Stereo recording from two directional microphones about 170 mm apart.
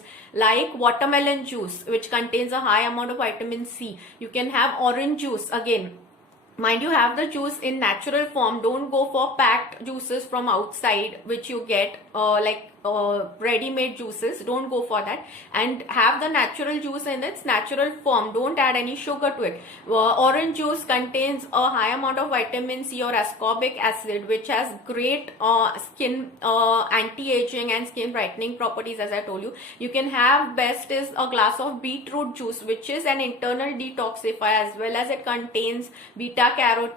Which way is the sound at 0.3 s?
10° left (ahead or behind).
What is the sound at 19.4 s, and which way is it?
A woman's voice, 10° left (ahead or behind).